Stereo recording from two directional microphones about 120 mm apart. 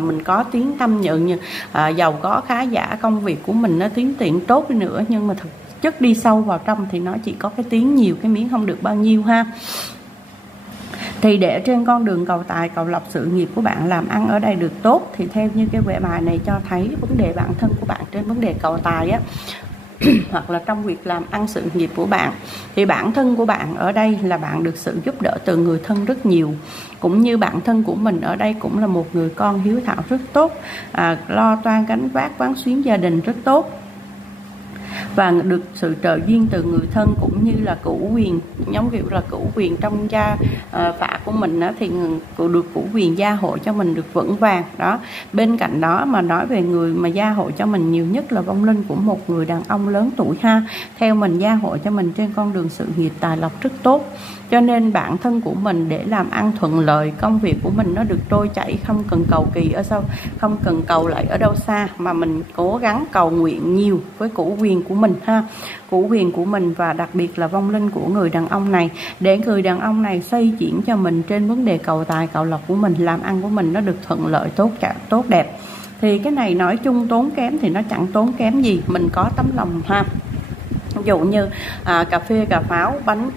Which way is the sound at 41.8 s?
10° right (ahead or behind).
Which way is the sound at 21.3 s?
Centre (ahead or behind).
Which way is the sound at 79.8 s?
10° left (ahead or behind).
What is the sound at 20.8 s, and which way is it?
Speech, 15° left (ahead or behind).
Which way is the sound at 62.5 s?
10° right (ahead or behind).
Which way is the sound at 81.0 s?
15° right (ahead or behind).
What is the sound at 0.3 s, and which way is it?
A woman's voice, 5° right (ahead or behind).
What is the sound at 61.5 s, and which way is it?
Speech, 10° right (ahead or behind).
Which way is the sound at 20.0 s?
15° left (ahead or behind).